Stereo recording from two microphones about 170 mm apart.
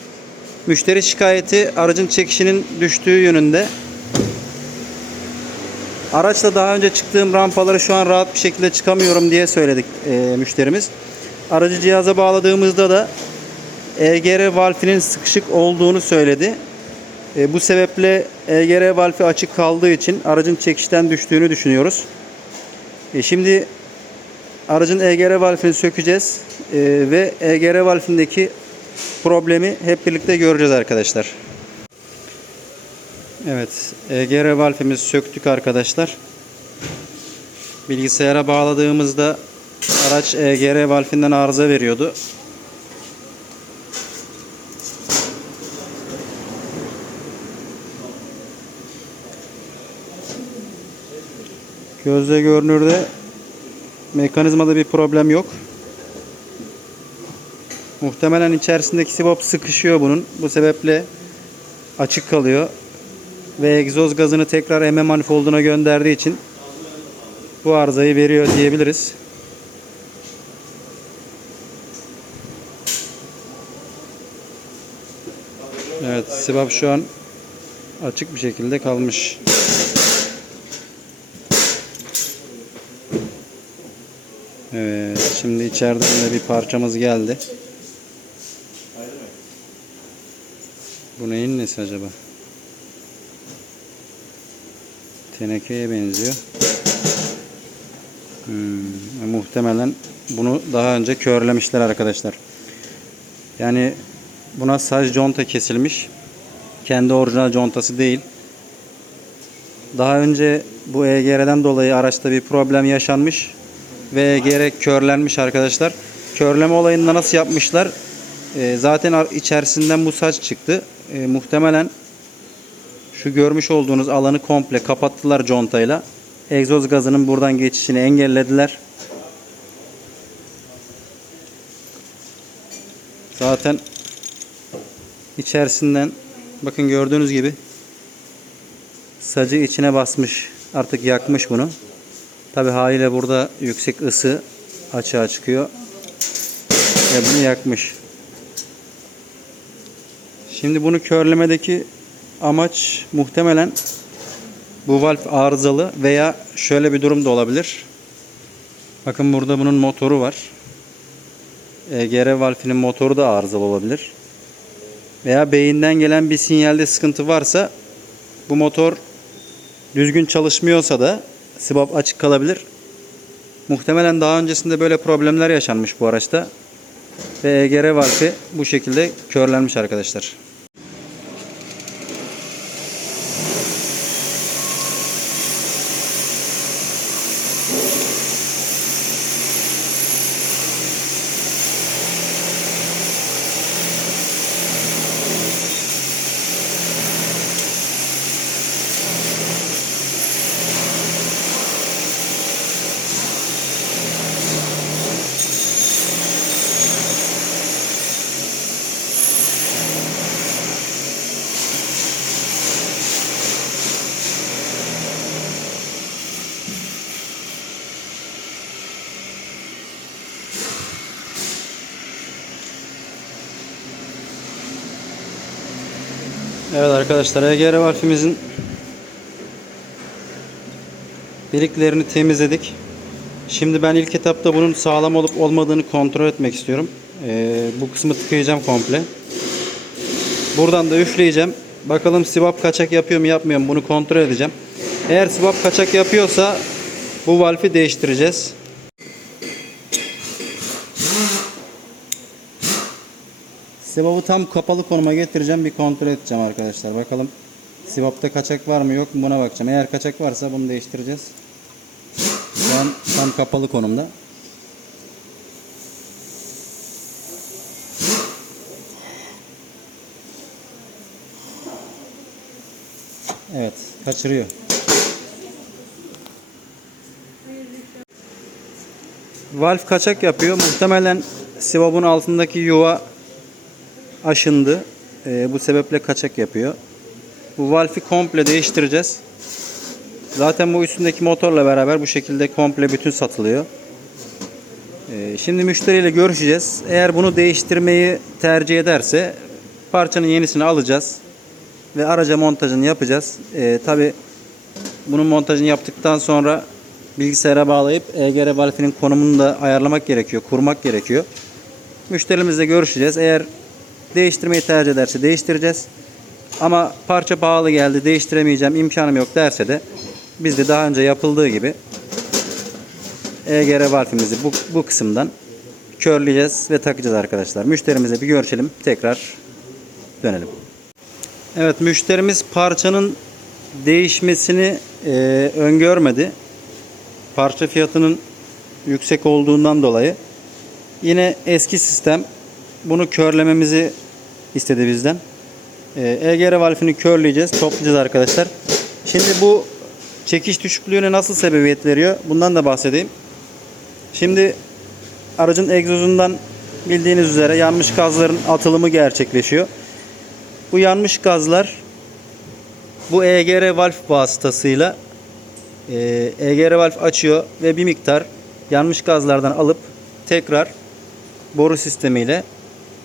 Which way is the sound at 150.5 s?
5° right (ahead or behind).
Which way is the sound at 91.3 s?
5° right (ahead or behind).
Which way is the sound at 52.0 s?
15° right (ahead or behind).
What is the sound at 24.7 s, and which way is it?
A man's voice, 5° right (ahead or behind).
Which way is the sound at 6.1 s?
15° right (ahead or behind).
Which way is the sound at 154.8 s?
Centre (ahead or behind).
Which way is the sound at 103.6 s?
10° right (ahead or behind).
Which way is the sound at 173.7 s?
10° right (ahead or behind).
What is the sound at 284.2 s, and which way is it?
Speech, 15° right (ahead or behind).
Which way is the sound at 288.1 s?
Centre (ahead or behind).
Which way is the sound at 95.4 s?
10° right (ahead or behind).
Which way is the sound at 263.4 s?
85° right.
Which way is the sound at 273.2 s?
45° right (ahead or behind).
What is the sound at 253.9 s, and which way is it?
Speech, 55° right (ahead or behind).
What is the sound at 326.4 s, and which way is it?
Speech, 15° right (ahead or behind).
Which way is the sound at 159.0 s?
5° right (ahead or behind).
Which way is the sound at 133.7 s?
5° right (ahead or behind).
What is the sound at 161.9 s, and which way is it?
Speech, 5° right (ahead or behind).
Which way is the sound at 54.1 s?
10° right (ahead or behind).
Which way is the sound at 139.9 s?
15° right (ahead or behind).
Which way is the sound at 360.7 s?
10° right (ahead or behind).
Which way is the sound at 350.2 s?
5° right (ahead or behind).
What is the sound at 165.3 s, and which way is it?
Speech, 5° right (ahead or behind).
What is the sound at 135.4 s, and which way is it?
A man's voice, 10° right (ahead or behind).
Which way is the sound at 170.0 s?
10° right (ahead or behind).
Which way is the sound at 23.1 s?
10° right (ahead or behind).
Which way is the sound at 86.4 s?
5° right (ahead or behind).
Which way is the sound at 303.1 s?
15° right (ahead or behind).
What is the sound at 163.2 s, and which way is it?
Speech, 10° right (ahead or behind).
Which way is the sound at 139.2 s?
15° right (ahead or behind).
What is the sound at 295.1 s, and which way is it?
Speech, 10° right (ahead or behind).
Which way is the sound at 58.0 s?
Centre (ahead or behind).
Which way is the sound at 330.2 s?
15° right (ahead or behind).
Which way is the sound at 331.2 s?
5° right (ahead or behind).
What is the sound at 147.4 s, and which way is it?
Speech, 10° right (ahead or behind).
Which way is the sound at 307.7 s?
25° right (ahead or behind).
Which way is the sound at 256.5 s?
60° right (ahead or behind).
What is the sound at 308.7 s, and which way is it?
Speech, 15° right (ahead or behind).